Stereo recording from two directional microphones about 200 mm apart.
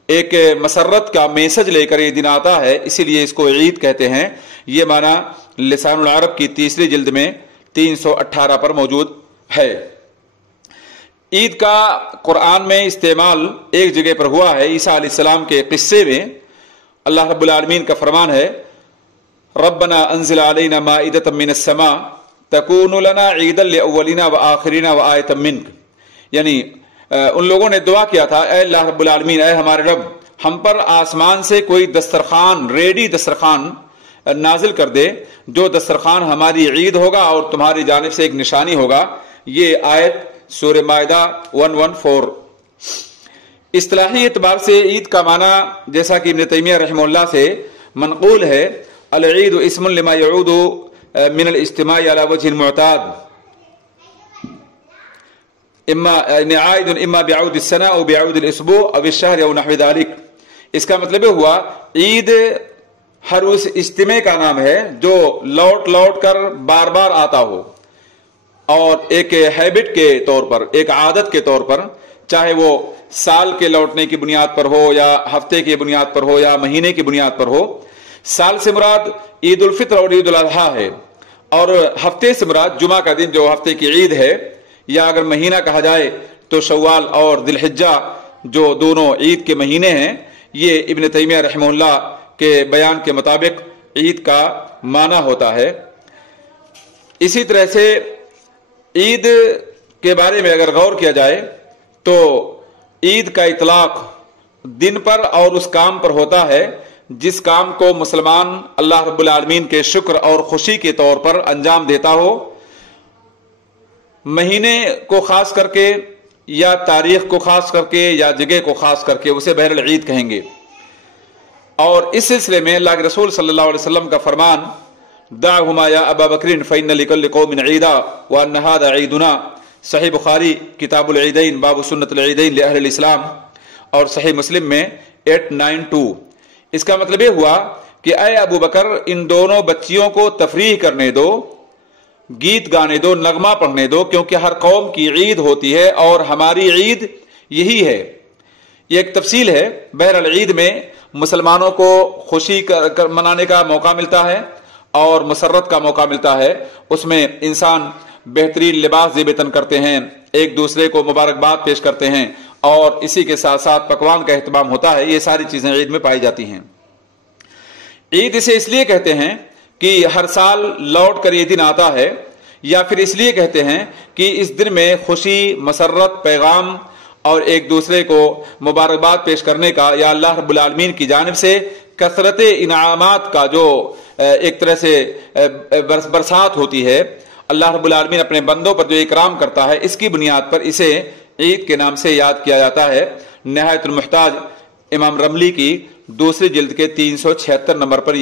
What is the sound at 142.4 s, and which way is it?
A man's voice, 35° left (ahead or behind).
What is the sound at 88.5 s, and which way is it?
A man's voice, 40° left (ahead or behind).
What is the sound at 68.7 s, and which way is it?
A man's voice, 40° left (ahead or behind).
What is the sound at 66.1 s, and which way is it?
A man's voice, 40° left (ahead or behind).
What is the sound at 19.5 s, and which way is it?
A man's voice, 35° left (ahead or behind).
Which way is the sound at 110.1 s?
45° left (ahead or behind).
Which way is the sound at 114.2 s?
40° left (ahead or behind).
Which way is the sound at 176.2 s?
40° left (ahead or behind).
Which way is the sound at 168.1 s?
35° left (ahead or behind).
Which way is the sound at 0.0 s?
35° left (ahead or behind).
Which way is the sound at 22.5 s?
35° left (ahead or behind).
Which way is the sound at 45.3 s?
35° left (ahead or behind).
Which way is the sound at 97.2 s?
40° left (ahead or behind).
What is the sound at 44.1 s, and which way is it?
A man's voice, 45° left (ahead or behind).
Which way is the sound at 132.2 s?
45° left (ahead or behind).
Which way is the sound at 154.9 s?
35° left (ahead or behind).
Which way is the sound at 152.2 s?
30° left (ahead or behind).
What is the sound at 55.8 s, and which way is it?
A man's voice, 45° left (ahead or behind).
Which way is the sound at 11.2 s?
35° left (ahead or behind).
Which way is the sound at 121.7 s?
35° left (ahead or behind).